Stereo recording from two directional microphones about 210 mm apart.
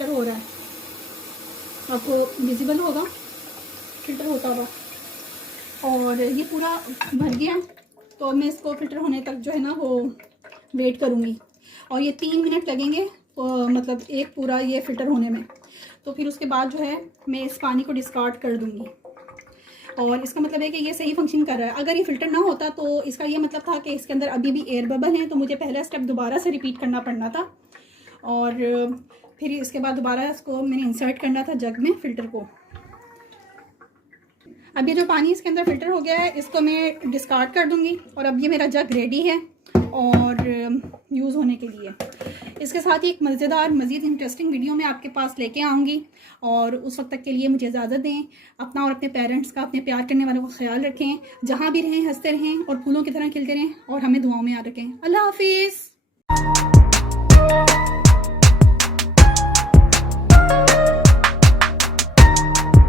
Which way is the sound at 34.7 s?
55° right (ahead or behind).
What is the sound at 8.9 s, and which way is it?
Speech, 25° right (ahead or behind).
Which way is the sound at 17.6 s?
35° right (ahead or behind).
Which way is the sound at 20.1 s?
35° right (ahead or behind).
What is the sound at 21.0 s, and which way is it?
A woman's voice, 30° right (ahead or behind).